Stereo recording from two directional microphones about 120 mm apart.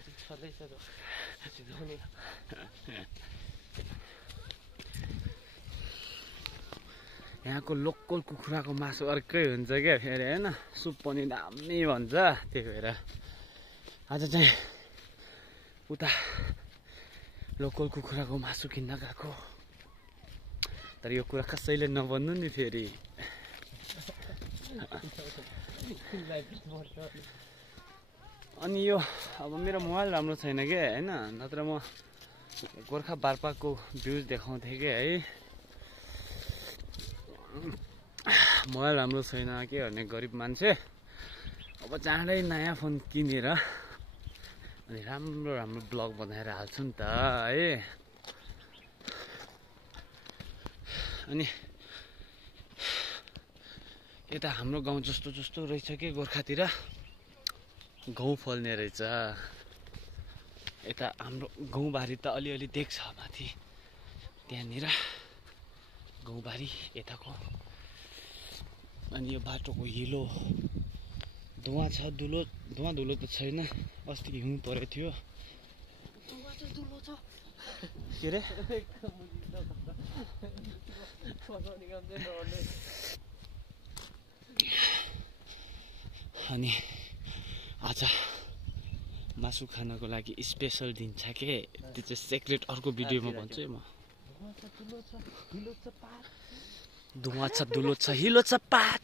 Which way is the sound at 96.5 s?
35° right (ahead or behind).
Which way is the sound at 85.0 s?
90° right.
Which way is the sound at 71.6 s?
90° right.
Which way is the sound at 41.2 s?
10° right (ahead or behind).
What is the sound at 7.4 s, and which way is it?
Speech, 25° right (ahead or behind).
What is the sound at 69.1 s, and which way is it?
Speech, 50° right (ahead or behind).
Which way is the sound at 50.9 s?
30° right (ahead or behind).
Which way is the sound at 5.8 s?
40° right (ahead or behind).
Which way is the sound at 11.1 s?
15° right (ahead or behind).